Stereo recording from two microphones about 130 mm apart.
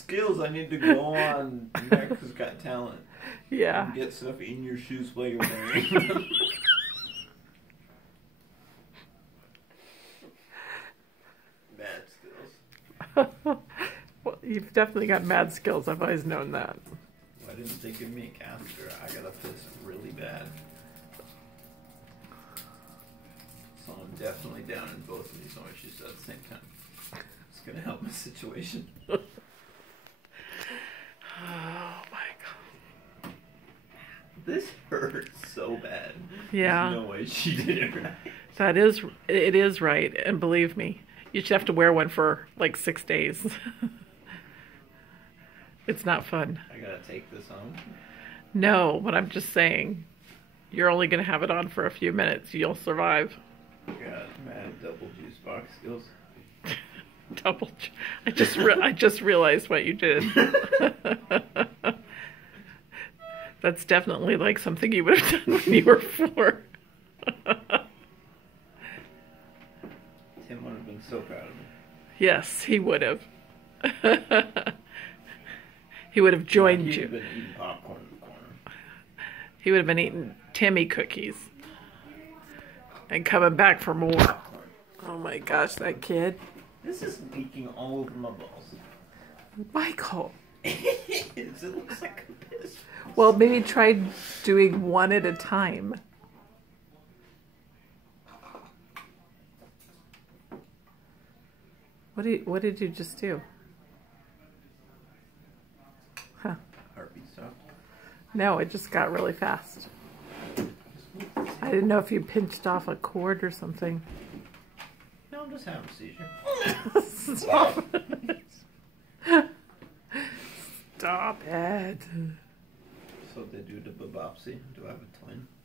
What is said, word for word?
skills. I need to go on America's Got Talent. Yeah. And get stuff in your shoes while you're wearing them. Mad skills. Well, you've definitely got mad skills. I've always known that. Why didn't they give me a catheter? I gotta piss really bad. So I'm definitely down in both of these orange juices at the same time. It's gonna help my situation. Oh my god. This hurts so bad. Yeah. There's no way she did it right. That is, it is right. And believe me, you should have to wear one for like six days. It's not fun. I gotta take this home? No, but I'm just saying, you're only gonna have it on for a few minutes. You'll survive. Got mad double juice box skills. Double. I just re I just realized what you did. That's definitely like something you would have done when you were four. Tim would have been so proud of me. Yes, he would have. He would have joined yeah, you. He'd been eating popcorn in the corner. He would have been eating Timmy cookies. And coming back for more. Popcorn. Oh my gosh, that kid. This is leaking all over my balls. Michael. It is. It looks like a piss. Well, maybe try doing one at a time. What did, what did you just do? Huh. Heartbeat stopped? No, it just got really fast. I didn't know if you pinched off a cord or something. No, I'm just having a seizure. Stop it. Stop it. So they do the biopsy. Do I have a twin?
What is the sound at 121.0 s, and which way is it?
Speech, 20° right (ahead or behind).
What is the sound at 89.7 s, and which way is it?
Speech, 25° right (ahead or behind).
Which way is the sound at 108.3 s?
20° right (ahead or behind).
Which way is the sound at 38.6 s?
5° right (ahead or behind).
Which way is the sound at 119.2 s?
30° right (ahead or behind).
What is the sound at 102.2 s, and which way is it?
Speech, 25° right (ahead or behind).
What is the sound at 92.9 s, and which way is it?
Speech, 25° right (ahead or behind).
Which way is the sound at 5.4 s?
15° right (ahead or behind).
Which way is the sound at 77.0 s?
10° right (ahead or behind).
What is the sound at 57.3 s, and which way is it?
Speech, 5° right (ahead or behind).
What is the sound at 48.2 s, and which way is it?
Speech, centre (ahead or behind).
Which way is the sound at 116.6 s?
20° right (ahead or behind).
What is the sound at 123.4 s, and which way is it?
Speech, centre (ahead or behind).